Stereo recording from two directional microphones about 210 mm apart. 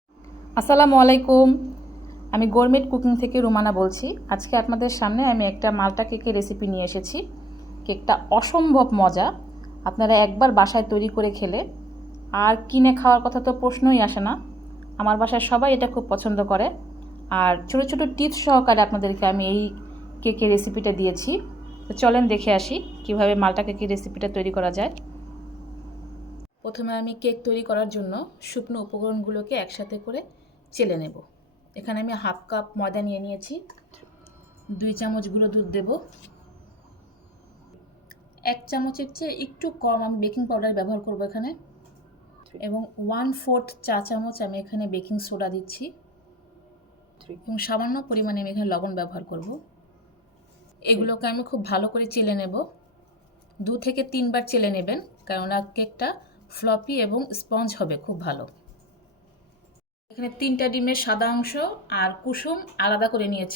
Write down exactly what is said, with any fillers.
আসসালামু আলাইকুম, আমি গোরমেট কুকিং থেকে রুমানা বলছি। আজকে আপনাদের সামনে আমি একটা মাল্টা কেকের রেসিপি নিয়ে এসেছি। কেকটা অসম্ভব মজা, আপনারা একবার বাসায় তৈরি করে খেলে আর কিনে খাওয়ার কথা তো প্রশ্নই আসে না। আমার বাসায় সবাই এটা খুব পছন্দ করে, আর ছোটো ছোটো টিপস সহকারে আপনাদেরকে আমি এই কেকের রেসিপিটা দিয়েছি। তো চলেন দেখে আসি কিভাবে মাল্টা কেকের রেসিপিটা তৈরি করা যায়। প্রথমে আমি কেক তৈরি করার জন্য শুকনো উপকরণগুলোকে একসাথে করে চেলে নেব। এখানে আমি হাফ কাপ ময়দা নিয়ে নিয়েছি, দুই চামচ গুঁড়ো দুধ দেব, এক চামচের চেয়ে একটু কম আমি বেকিং পাউডার ব্যবহার করব এখানে, এবং ওয়ান ফোর্থ চা চামচ আমি এখানে বেকিং সোডা দিচ্ছি, এবং সামান্য পরিমাণে আমি এখানে লবণ ব্যবহার করব। এগুলোকে আমি খুব ভালো করে চেলে নেব। দু থেকে তিনবার চেলে নেবেন, কেননা কেকটা ফ্লপি এবং স্পঞ্জ হবে খুব ভালো। এখানে তিনটা ডিমের সাদা অংশ আর কুসুম আলাদা করে নিয়েছি।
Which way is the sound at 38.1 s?
45° left (ahead or behind).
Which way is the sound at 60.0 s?
45° left (ahead or behind).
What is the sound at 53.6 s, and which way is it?
A woman's voice, 50° left (ahead or behind).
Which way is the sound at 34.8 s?
45° left (ahead or behind).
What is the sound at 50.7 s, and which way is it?
A woman's voice, 50° left (ahead or behind).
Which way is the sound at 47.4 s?
45° left (ahead or behind).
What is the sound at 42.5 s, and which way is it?
A woman's voice, 45° left (ahead or behind).